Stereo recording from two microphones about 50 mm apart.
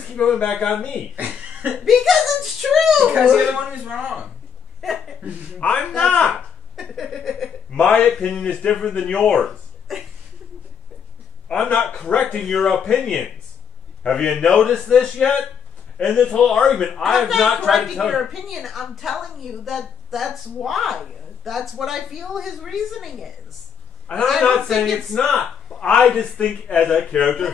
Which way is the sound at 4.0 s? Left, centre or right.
Right.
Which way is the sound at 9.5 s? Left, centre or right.
Centre.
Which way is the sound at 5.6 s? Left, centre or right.
Left.